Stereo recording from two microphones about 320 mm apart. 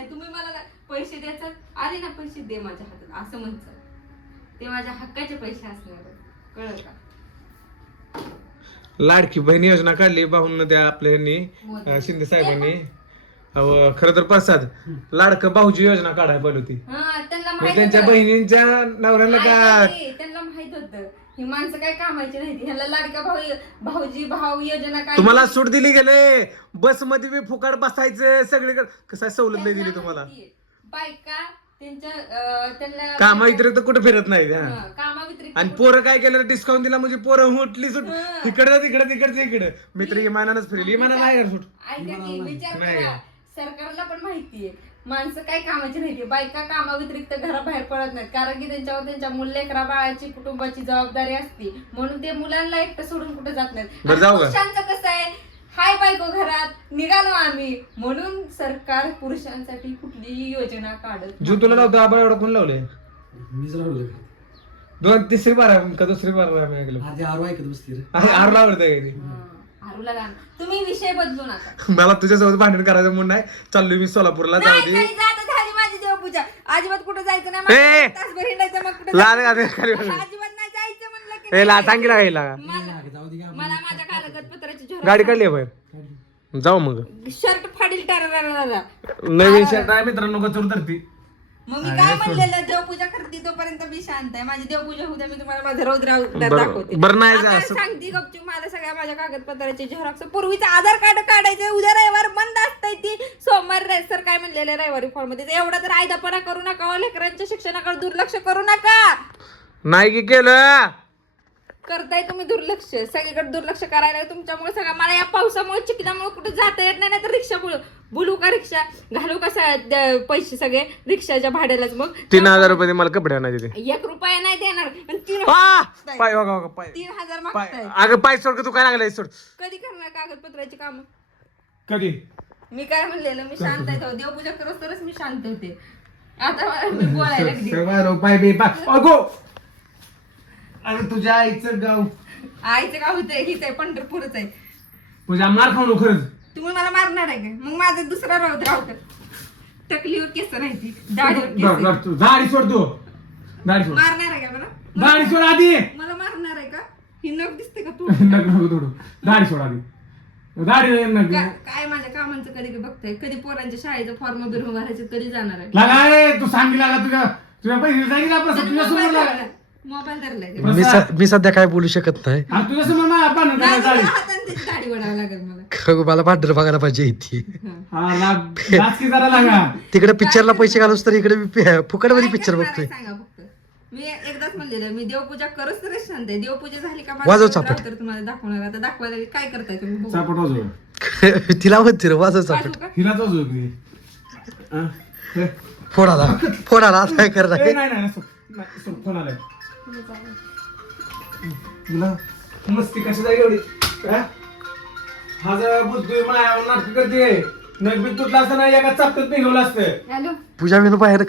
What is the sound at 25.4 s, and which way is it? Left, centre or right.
A man's voice, centre.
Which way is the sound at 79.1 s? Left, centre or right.
Centre.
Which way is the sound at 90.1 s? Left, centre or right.
Centre.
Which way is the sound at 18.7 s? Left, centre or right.
Centre.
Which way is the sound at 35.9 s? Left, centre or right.
Centre.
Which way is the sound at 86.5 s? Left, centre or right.
Centre.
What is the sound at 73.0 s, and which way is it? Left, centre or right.
Speech, centre.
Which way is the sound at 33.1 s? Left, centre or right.
Centre.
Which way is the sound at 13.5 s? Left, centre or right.
Centre.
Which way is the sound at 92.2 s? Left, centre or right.
Centre.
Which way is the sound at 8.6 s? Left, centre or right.
Centre.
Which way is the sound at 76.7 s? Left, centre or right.
Centre.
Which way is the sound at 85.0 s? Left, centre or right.
Centre.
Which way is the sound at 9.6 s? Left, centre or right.
Centre.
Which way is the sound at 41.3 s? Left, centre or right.
Right.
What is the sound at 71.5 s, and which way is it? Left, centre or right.
Speech, centre.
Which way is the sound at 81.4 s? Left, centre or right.
Centre.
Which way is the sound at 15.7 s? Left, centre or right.
Centre.